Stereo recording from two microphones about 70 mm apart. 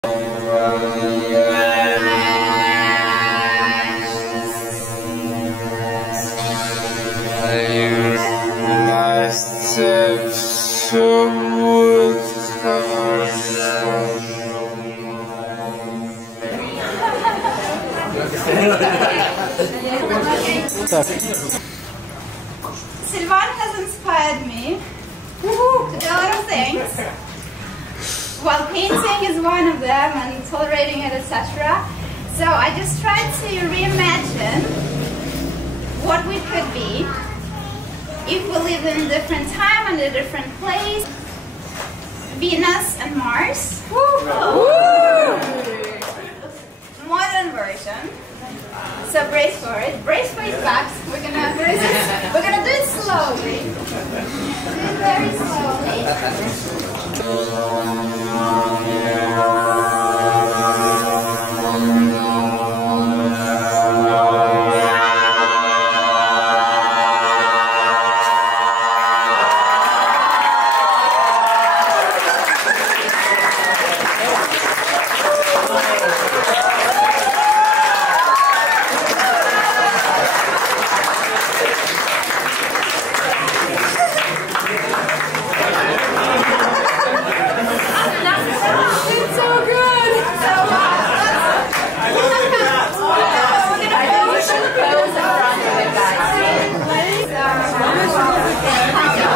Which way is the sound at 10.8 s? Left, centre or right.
Centre.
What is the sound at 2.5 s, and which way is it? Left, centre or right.
Music, centre.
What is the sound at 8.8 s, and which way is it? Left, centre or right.
Mantra, left.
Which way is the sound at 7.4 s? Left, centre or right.
Centre.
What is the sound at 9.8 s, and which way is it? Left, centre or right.
Music, left.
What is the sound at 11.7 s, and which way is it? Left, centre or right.
Foghorn, centre.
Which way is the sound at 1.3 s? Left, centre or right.
Centre.